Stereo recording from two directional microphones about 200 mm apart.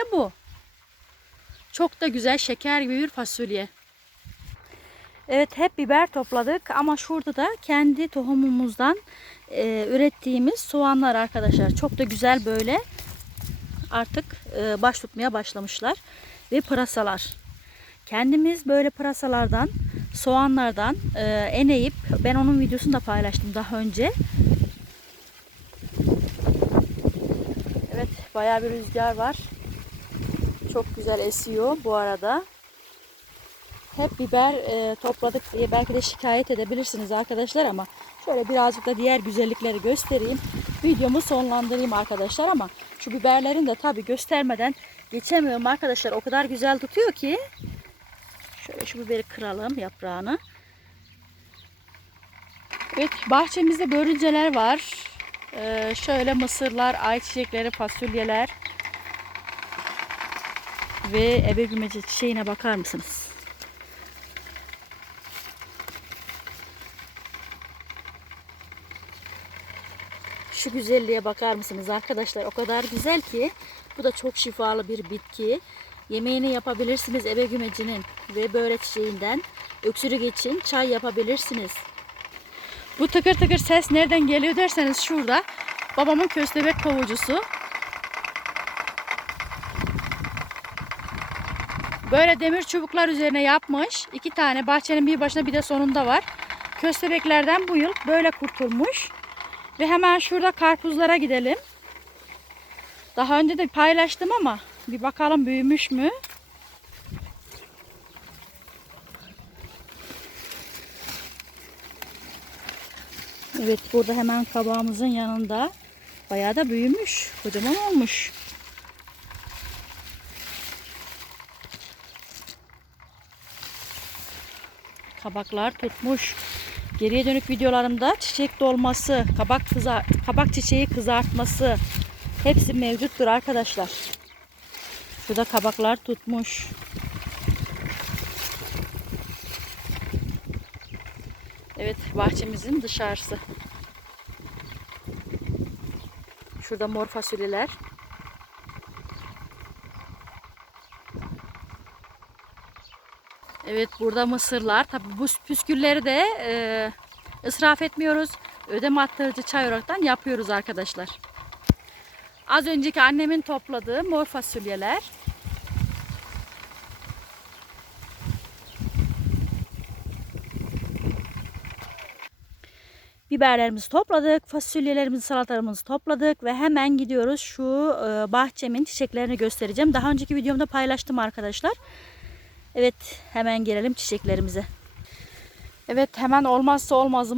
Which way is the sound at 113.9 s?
20° left (ahead or behind).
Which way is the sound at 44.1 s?
Centre (ahead or behind).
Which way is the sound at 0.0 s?
5° left (ahead or behind).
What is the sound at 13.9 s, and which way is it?
Speech, centre (ahead or behind).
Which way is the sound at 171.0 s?
45° left (ahead or behind).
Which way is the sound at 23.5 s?
5° left (ahead or behind).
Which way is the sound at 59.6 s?
20° right (ahead or behind).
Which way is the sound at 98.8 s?
10° right (ahead or behind).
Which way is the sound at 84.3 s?
5° left (ahead or behind).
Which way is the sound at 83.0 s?
5° left (ahead or behind).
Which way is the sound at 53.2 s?
Centre (ahead or behind).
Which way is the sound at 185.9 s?
Centre (ahead or behind).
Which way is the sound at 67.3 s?
30° left (ahead or behind).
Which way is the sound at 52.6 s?
45° right (ahead or behind).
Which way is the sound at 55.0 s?
40° right (ahead or behind).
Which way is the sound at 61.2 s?
Centre (ahead or behind).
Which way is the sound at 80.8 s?
20° left (ahead or behind).